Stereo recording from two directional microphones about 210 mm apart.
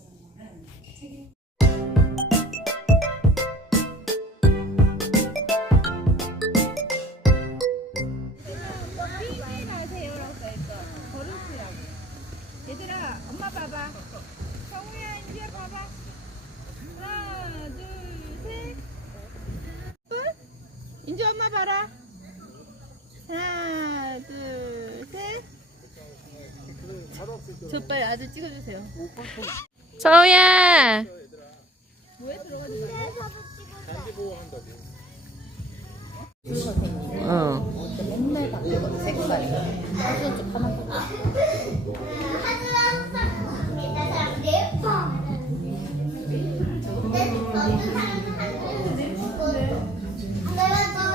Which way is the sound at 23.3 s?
65° right (ahead or behind).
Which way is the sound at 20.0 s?
60° right (ahead or behind).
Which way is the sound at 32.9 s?
30° left (ahead or behind).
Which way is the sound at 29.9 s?
5° right (ahead or behind).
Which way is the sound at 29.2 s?
5° left (ahead or behind).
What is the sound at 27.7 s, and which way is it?
Speech, 65° right (ahead or behind).